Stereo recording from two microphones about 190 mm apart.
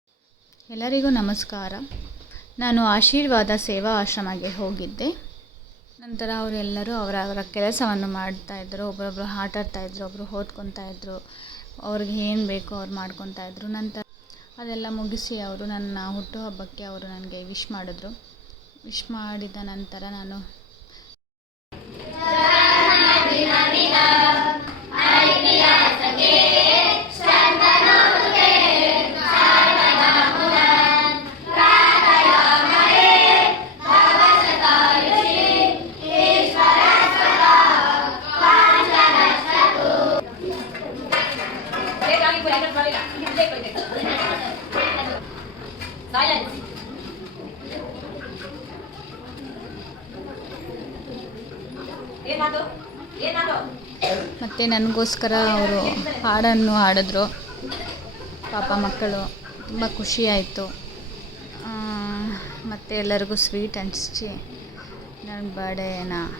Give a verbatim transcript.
ಎಲ್ಲರಿಗೂ ನಮಸ್ಕಾರ. ನಾನು ಆಶೀರ್ವಾದ ಸೇವಾ ಆಶ್ರಮಕ್ಕೆ ಹೋಗಿದ್ದೆ. ನಂತರ ಅವರೆಲ್ಲರೂ ಅವರ ಅವರ ಕೆಲಸವನ್ನು ಮಾಡ್ತಾಯಿದ್ರು. ಒಬ್ಬರೊಬ್ಬರು ಆಟ ಆಡ್ತಾಯಿದ್ರು, ಒಬ್ಬರು ಓದ್ಕೊತಾ ಇದ್ದರು. ಅವ್ರಿಗೆ ಏನು ಬೇಕೋ ಅವ್ರು ಮಾಡ್ಕೊತಾ ಇದ್ದರು. ನಂತರ ಅದೆಲ್ಲ ಮುಗಿಸಿ ಅವರು ನನ್ನ ಹುಟ್ಟುಹಬ್ಬಕ್ಕೆ ಅವರು ನನಗೆ ವಿಶ್ ಮಾಡಿದ್ರು. ವಿಶ್ ಮಾಡಿದ ನಂತರ ನಾನು ಮತ್ತು ನನಗೋಸ್ಕರ ಅವರು ಹಾಡನ್ನು ಹಾಡಿದ್ರು. ಪಾಪ ಮಕ್ಕಳು ತುಂಬ ಖುಷಿಯಾಯಿತು. ಮತ್ತು ಎಲ್ಲರಿಗೂ ಸ್ವೀಟ್ ಹಂಚಿ ನನ್ನ ಬರ್ಡೇನ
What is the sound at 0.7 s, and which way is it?
A woman's voice, 15° left (ahead or behind).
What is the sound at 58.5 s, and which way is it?
Speech, 20° left (ahead or behind).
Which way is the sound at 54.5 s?
20° left (ahead or behind).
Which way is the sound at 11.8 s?
15° left (ahead or behind).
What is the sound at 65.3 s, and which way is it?
Speech, 15° left (ahead or behind).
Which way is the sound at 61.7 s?
10° left (ahead or behind).